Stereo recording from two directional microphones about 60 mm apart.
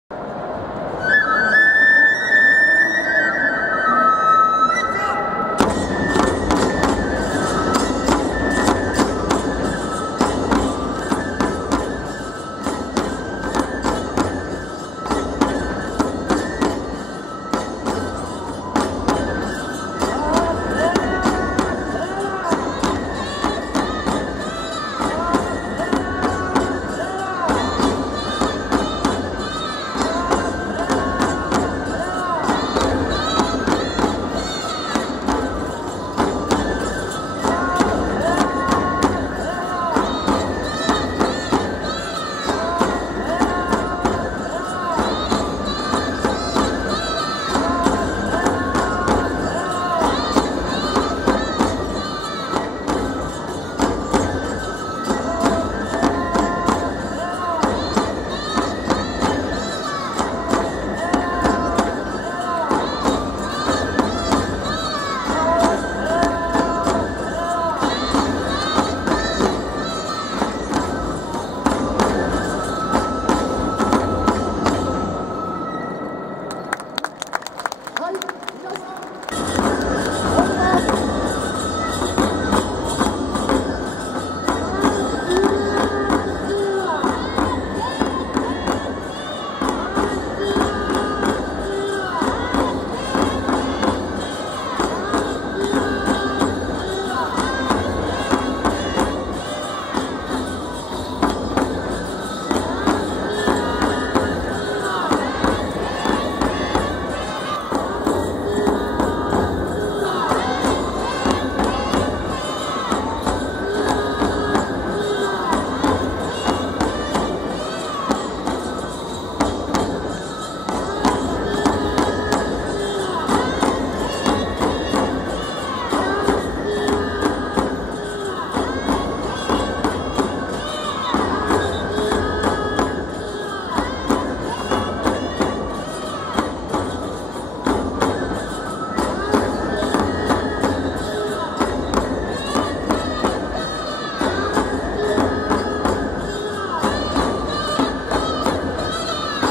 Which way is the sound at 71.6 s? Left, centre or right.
Centre.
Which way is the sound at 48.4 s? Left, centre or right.
Centre.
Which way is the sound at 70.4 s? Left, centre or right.
Centre.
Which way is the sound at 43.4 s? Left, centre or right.
Centre.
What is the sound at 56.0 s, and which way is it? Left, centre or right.
Music, centre.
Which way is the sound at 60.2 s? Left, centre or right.
Centre.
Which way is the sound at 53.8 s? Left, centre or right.
Centre.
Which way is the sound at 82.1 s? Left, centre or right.
Left.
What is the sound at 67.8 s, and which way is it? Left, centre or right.
Crowd, centre.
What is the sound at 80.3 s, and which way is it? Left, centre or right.
Music, left.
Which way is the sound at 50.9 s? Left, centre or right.
Centre.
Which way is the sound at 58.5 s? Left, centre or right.
Centre.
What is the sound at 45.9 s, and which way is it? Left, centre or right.
Music, centre.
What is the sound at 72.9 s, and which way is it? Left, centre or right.
Music, centre.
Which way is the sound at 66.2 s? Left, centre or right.
Centre.